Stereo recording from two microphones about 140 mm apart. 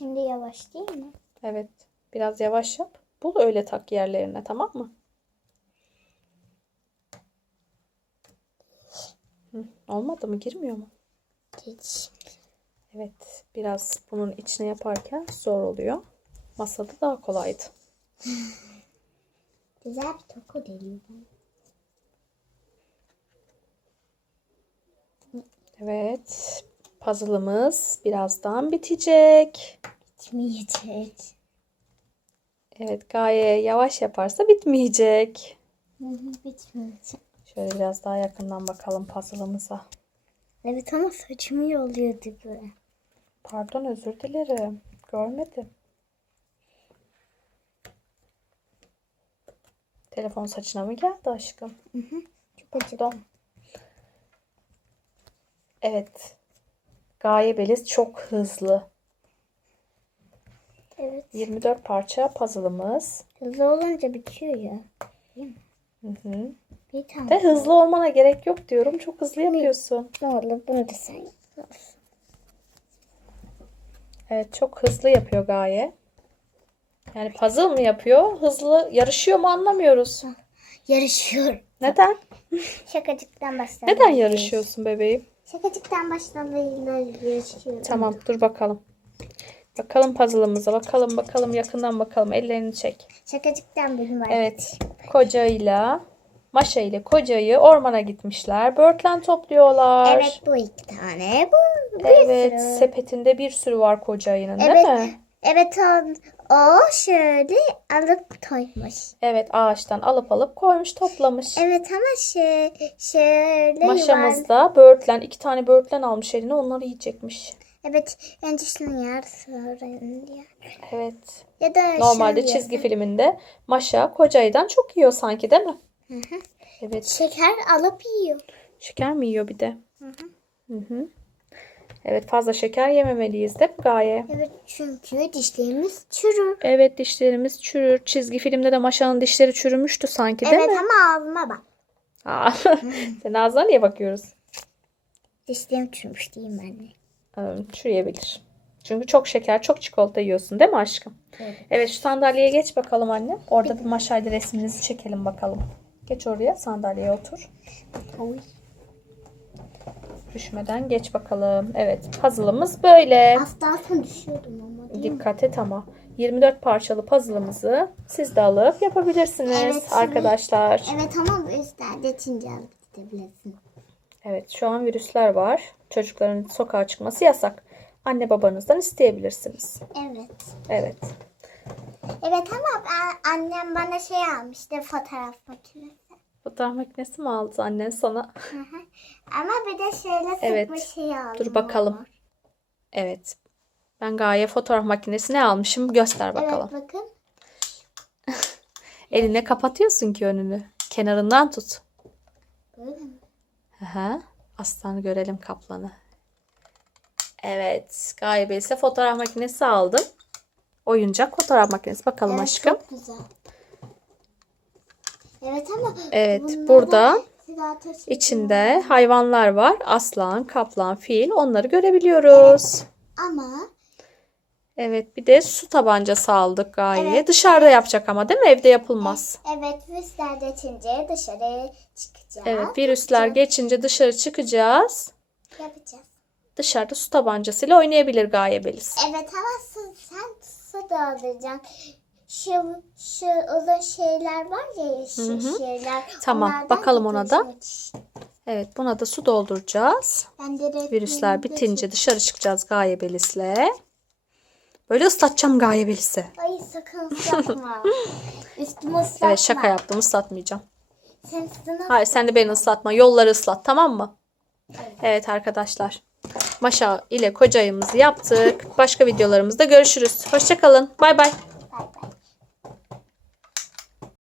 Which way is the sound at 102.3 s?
5° right (ahead or behind).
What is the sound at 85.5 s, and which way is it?
Speech, 15° left (ahead or behind).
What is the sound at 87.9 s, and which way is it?
Speech, 20° right (ahead or behind).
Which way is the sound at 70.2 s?
65° left (ahead or behind).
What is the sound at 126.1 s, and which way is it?
Speech, 90° left.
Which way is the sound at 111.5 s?
90° left.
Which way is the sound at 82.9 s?
Centre (ahead or behind).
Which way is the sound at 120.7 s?
5° right (ahead or behind).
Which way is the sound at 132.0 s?
15° right (ahead or behind).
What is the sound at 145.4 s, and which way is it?
A woman's voice, 90° left.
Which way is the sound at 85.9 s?
Centre (ahead or behind).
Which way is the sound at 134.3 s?
55° left (ahead or behind).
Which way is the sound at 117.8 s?
90° left.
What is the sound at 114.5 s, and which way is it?
A woman's voice, 5° right (ahead or behind).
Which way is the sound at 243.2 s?
Centre (ahead or behind).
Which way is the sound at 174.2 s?
15° right (ahead or behind).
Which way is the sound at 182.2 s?
5° left (ahead or behind).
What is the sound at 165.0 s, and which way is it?
Speech, 10° right (ahead or behind).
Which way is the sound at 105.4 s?
90° left.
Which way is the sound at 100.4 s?
75° left (ahead or behind).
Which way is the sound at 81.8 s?
15° left (ahead or behind).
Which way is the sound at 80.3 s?
90° left.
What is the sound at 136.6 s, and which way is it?
A woman's voice, 10° right (ahead or behind).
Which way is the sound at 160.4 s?
Centre (ahead or behind).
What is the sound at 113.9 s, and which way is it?
Speech, 5° right (ahead or behind).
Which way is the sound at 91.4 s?
10° left (ahead or behind).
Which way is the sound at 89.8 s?
10° right (ahead or behind).